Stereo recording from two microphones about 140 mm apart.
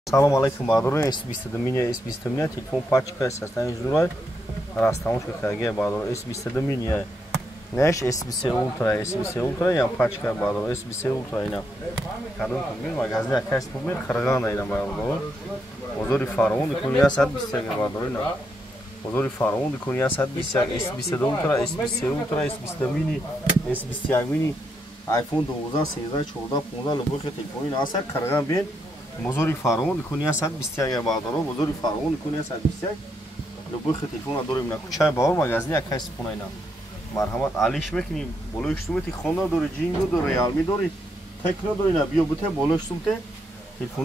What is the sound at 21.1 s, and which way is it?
Speech, 20° left (ahead or behind).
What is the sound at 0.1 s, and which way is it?
Speech, 25° left (ahead or behind).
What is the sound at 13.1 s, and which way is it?
Speech, 25° left (ahead or behind).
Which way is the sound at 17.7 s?
15° left (ahead or behind).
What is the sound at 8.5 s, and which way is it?
Speech, 20° left (ahead or behind).